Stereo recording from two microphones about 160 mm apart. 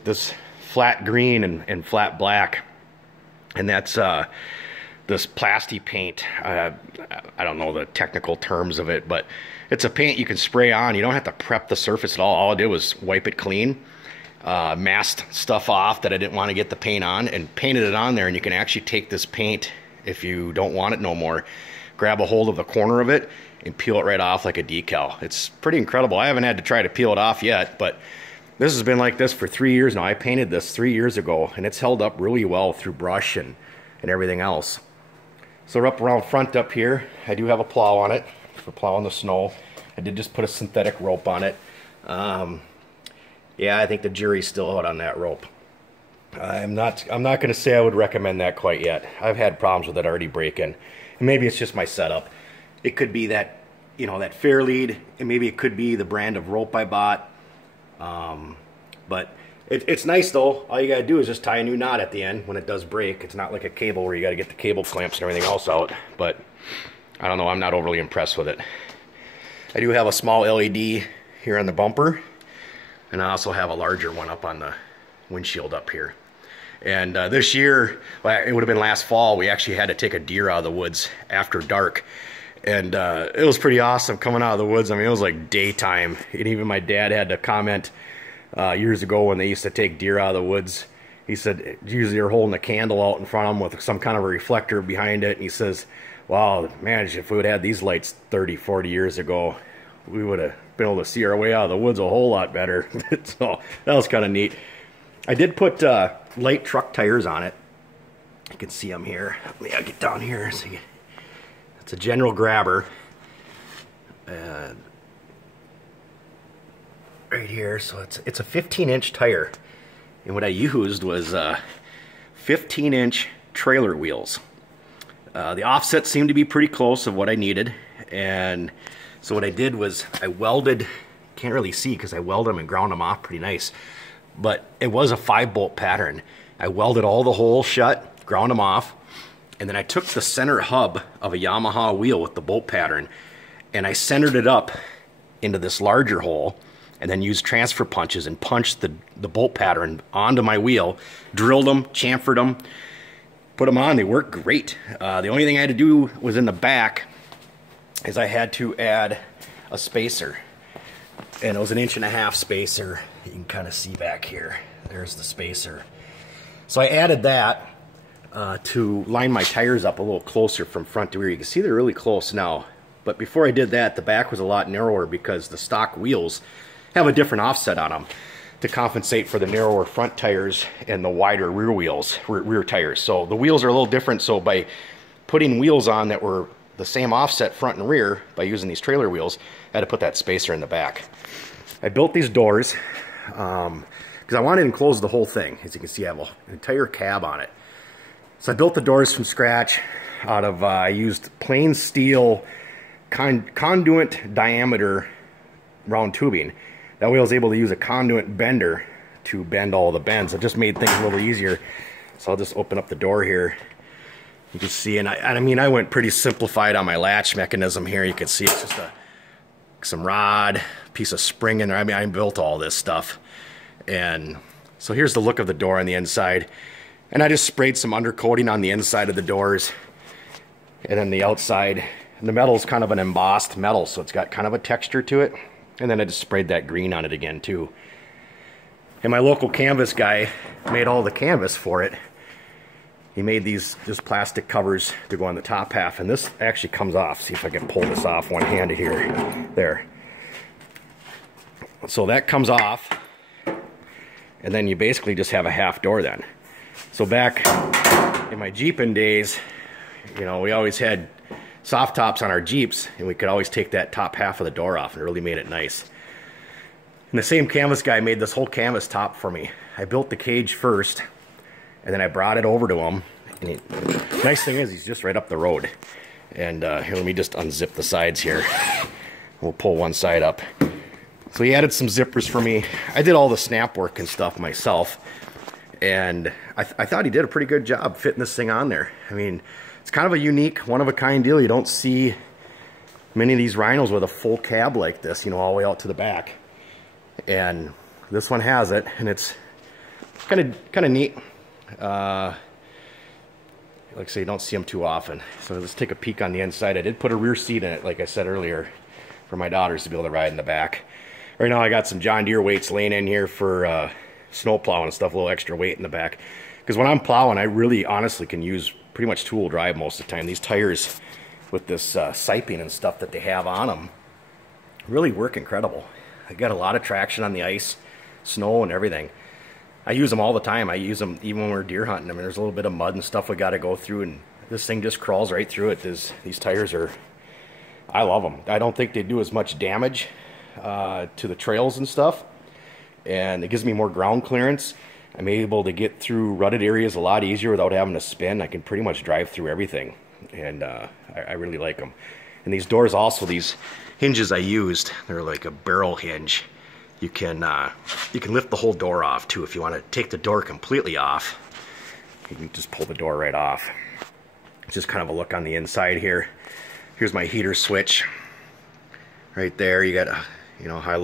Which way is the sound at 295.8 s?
35° left (ahead or behind).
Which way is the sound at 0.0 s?
15° right (ahead or behind).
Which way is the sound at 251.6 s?
30° left (ahead or behind).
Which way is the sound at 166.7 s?
20° left (ahead or behind).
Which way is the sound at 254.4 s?
10° left (ahead or behind).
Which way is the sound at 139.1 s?
Centre (ahead or behind).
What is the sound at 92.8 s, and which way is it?
Speech, 15° left (ahead or behind).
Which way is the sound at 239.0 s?
5° left (ahead or behind).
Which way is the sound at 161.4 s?
10° left (ahead or behind).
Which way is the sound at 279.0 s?
15° right (ahead or behind).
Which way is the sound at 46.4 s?
Centre (ahead or behind).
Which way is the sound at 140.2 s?
Centre (ahead or behind).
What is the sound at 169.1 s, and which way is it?
Speech, centre (ahead or behind).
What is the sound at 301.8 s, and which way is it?
Speech, 5° left (ahead or behind).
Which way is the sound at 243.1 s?
15° left (ahead or behind).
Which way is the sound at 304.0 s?
5° left (ahead or behind).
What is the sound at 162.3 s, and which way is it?
Speech, 20° left (ahead or behind).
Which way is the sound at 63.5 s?
10° left (ahead or behind).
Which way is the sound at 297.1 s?
25° left (ahead or behind).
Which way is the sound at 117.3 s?
10° left (ahead or behind).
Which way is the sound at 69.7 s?
5° right (ahead or behind).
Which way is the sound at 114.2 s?
10° left (ahead or behind).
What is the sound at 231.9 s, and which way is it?
Speech, 10° left (ahead or behind).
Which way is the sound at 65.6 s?
10° right (ahead or behind).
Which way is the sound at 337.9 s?
10° left (ahead or behind).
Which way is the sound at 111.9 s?
5° left (ahead or behind).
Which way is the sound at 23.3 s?
5° right (ahead or behind).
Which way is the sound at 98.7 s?
5° left (ahead or behind).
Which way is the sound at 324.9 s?
10° left (ahead or behind).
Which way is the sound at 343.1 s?
10° left (ahead or behind).